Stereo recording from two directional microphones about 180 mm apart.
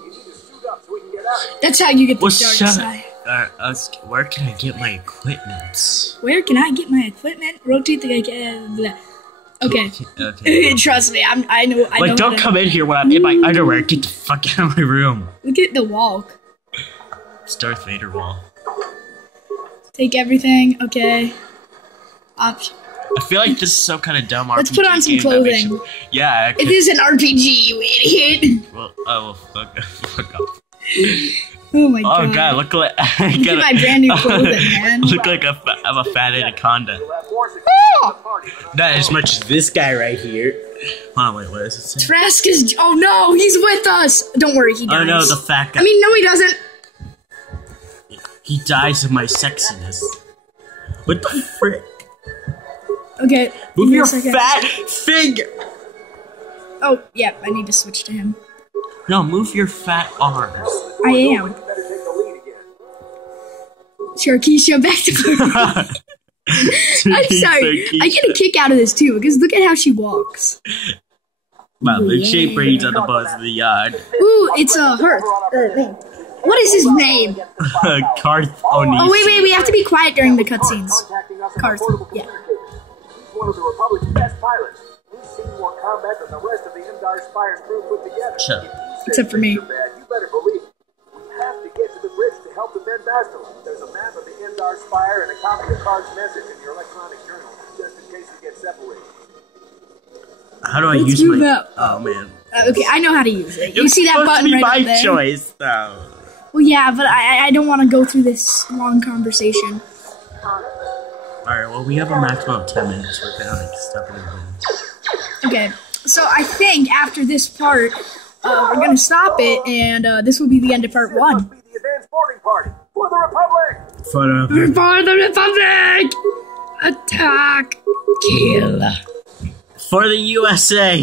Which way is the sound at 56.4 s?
20° right (ahead or behind).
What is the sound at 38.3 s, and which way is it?
Speech, 20° right (ahead or behind).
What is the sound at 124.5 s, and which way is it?
Speech, 60° left (ahead or behind).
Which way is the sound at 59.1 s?
10° right (ahead or behind).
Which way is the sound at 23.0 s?
15° right (ahead or behind).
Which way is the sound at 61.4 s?
25° right (ahead or behind).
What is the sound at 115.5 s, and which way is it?
Speech, 60° left (ahead or behind).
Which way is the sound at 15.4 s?
55° left (ahead or behind).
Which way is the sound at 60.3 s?
25° right (ahead or behind).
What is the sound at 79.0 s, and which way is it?
A woman's voice, 65° left (ahead or behind).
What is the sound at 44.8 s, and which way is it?
Speech, 10° right (ahead or behind).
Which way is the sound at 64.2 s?
60° left (ahead or behind).